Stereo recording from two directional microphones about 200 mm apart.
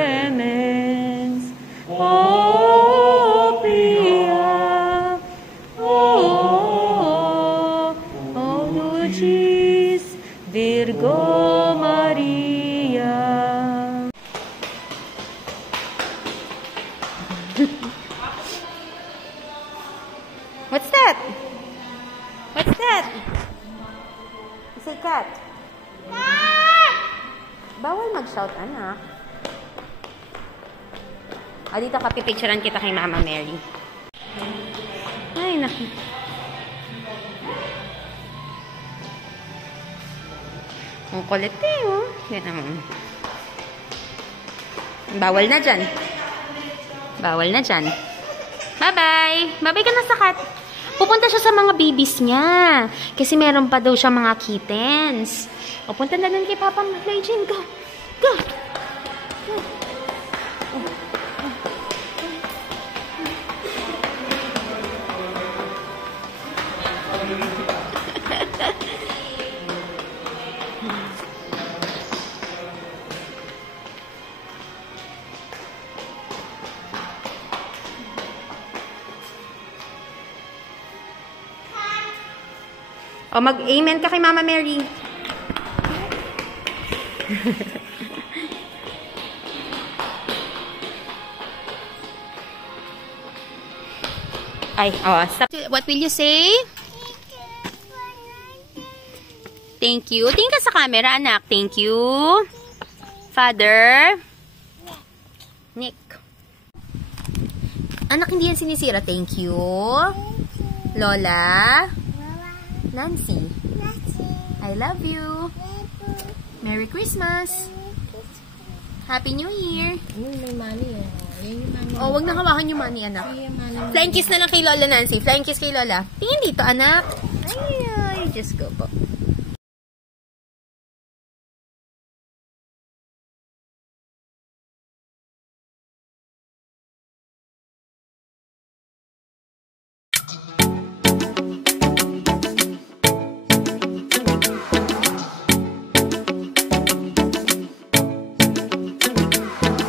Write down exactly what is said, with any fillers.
clemens, O pia, O, O dulcis Virgo Maria. What's that? What's that? It's a cat. Bawal mag-shout, anak. Ah, dito ka, pipicturean kita kay Mama Mary. Ay, naku. Ang kulit eh, oh. Yan naman. Bawal na dyan. Bawal na dyan. Bye-bye. Bye-bye ka na sa cat. Pupunta siya sa mga babies niya. Kasi meron pa daw siya mga kittens. O, punta na dun kay Papa Legend. Go. Go. Go. O, mag-amen ka kay Mama Mary. Ay, oh, stop. What will you say? Thank you. Tingin ka sa camera, anak. Thank you. Father. Nick. Anak, hindi yan sinisira. Thank you. Lola. Nancy. Nancy. I love you. Merry Christmas. Happy New Year. Ayun, may money eh. Oh, wag na hawakan yung money, anak. Flying kiss na lang kay Lola Nancy. Flying kiss kay Lola. Tingin dito, anak. Ay, just go po.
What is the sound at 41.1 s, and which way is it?
A woman's voice, 10° left (ahead or behind).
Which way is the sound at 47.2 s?
20° left (ahead or behind).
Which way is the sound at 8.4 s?
5° right (ahead or behind).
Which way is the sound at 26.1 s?
10° left (ahead or behind).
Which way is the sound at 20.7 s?
15° left (ahead or behind).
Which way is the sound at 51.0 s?
15° left (ahead or behind).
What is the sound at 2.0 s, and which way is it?
Humming, 5° right (ahead or behind).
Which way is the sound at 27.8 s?
15° left (ahead or behind).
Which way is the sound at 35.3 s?
10° left (ahead or behind).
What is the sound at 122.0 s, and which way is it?
A woman's voice, 20° left (ahead or behind).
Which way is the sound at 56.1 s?
5° left (ahead or behind).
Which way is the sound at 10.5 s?
5° right (ahead or behind).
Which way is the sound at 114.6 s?
20° left (ahead or behind).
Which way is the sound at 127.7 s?
10° left (ahead or behind).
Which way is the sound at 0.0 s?
5° right (ahead or behind).